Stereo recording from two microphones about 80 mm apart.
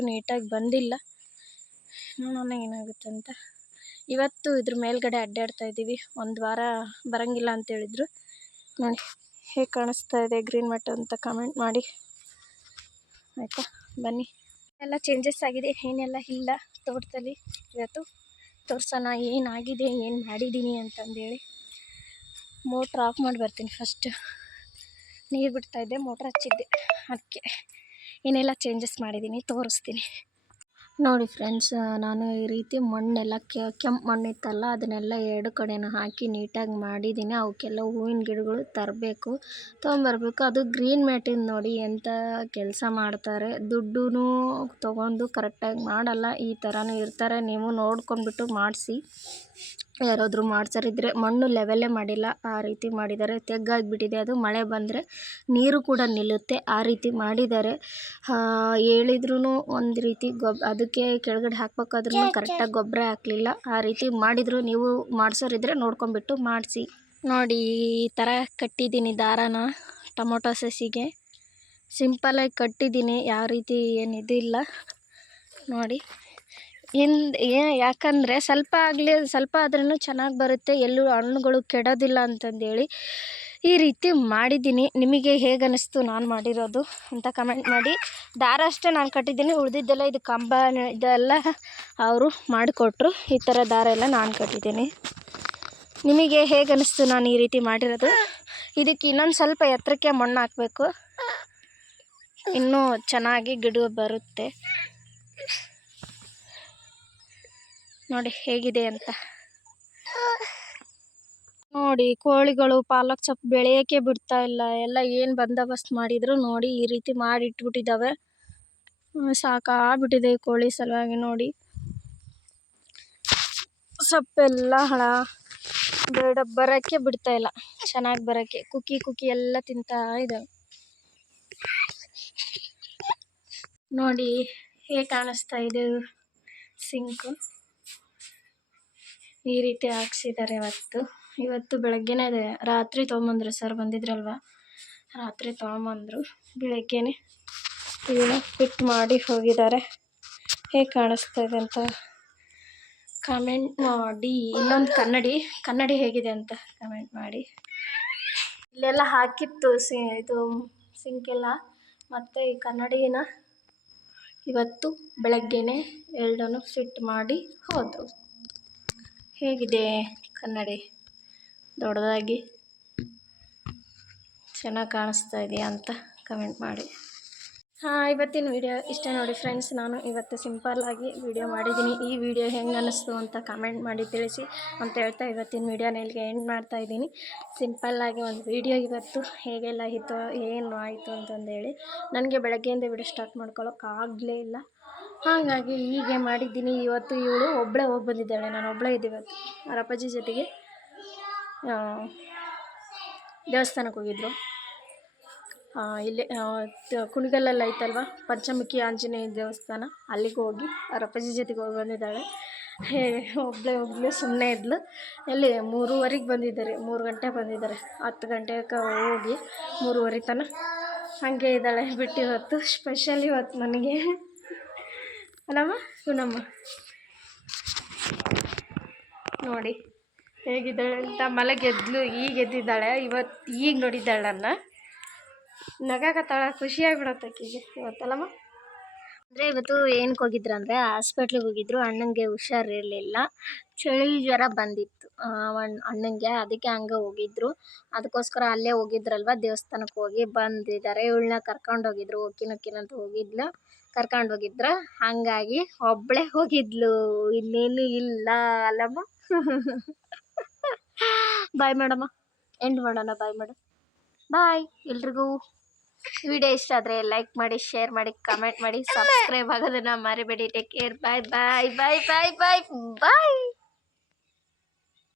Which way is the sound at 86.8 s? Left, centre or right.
Left.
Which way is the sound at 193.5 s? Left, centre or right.
Left.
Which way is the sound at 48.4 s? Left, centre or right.
Right.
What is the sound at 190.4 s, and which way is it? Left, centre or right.
Speech, centre.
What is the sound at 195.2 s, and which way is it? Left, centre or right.
A child's voice, left.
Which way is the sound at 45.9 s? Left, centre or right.
Right.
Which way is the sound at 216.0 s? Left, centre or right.
Left.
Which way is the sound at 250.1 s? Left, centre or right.
Left.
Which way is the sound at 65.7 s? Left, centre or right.
Right.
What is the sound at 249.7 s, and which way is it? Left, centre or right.
Speech, left.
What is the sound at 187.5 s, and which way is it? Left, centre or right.
A woman's voice, centre.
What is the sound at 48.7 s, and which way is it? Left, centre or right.
Speech, right.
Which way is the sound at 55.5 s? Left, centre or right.
Right.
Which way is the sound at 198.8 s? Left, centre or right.
Left.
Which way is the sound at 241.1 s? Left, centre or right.
Right.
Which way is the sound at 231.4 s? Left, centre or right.
Centre.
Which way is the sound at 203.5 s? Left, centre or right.
Left.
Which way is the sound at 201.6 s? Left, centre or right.
Left.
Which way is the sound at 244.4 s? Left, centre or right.
Centre.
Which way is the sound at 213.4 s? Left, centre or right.
Left.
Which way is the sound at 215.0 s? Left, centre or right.
Left.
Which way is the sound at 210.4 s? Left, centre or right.
Left.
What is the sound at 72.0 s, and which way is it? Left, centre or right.
Speech, left.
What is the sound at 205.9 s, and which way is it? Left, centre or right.
Speech, left.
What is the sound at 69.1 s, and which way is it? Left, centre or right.
Speech, left.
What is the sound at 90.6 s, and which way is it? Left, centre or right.
A woman's voice, centre.